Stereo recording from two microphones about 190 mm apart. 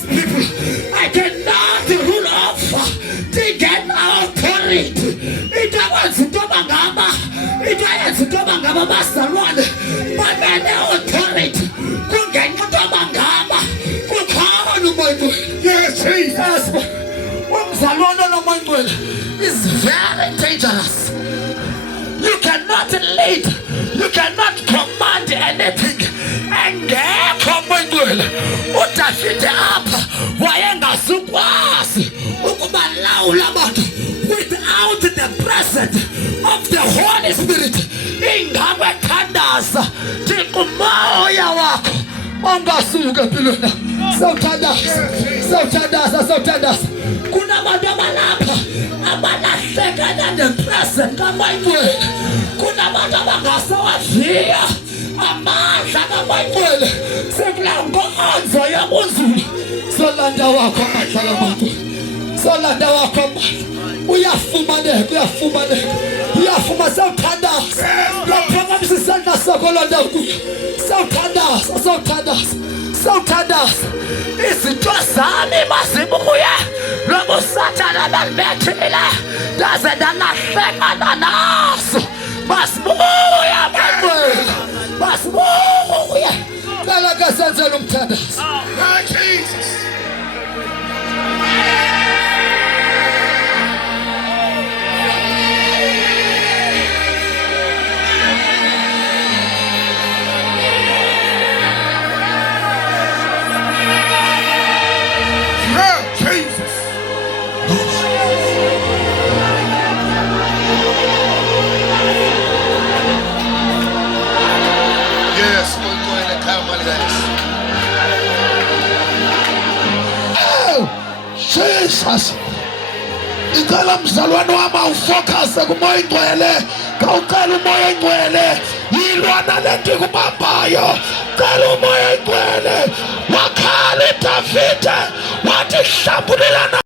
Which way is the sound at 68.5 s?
35° left (ahead or behind).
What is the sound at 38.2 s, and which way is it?
Music, 50° right (ahead or behind).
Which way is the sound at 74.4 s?
5° left (ahead or behind).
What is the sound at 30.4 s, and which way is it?
Music, 35° right (ahead or behind).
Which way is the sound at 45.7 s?
25° left (ahead or behind).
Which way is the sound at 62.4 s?
35° left (ahead or behind).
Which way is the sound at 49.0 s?
30° left (ahead or behind).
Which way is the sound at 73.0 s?
15° left (ahead or behind).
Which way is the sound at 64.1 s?
35° left (ahead or behind).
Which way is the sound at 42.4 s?
Centre (ahead or behind).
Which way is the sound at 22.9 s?
10° left (ahead or behind).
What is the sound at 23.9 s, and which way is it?
Music, 5° left (ahead or behind).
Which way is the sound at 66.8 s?
35° left (ahead or behind).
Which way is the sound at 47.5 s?
30° left (ahead or behind).